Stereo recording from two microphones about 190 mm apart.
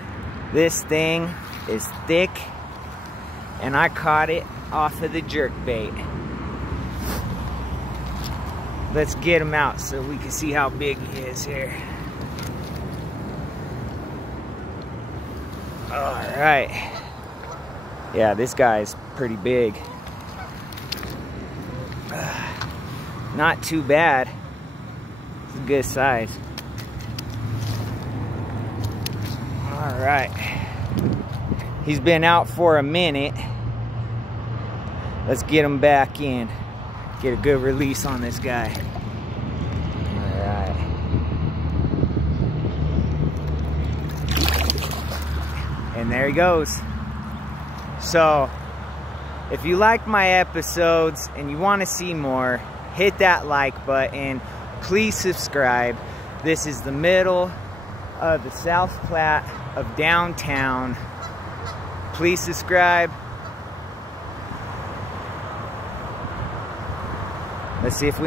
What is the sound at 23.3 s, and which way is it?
Speech, centre (ahead or behind).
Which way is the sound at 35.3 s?
Centre (ahead or behind).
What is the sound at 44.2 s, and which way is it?
Boat, 35° right (ahead or behind).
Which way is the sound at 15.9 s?
5° left (ahead or behind).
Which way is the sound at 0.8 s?
5° left (ahead or behind).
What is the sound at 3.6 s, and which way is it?
Speech, centre (ahead or behind).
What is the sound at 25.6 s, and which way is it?
Speech, 5° left (ahead or behind).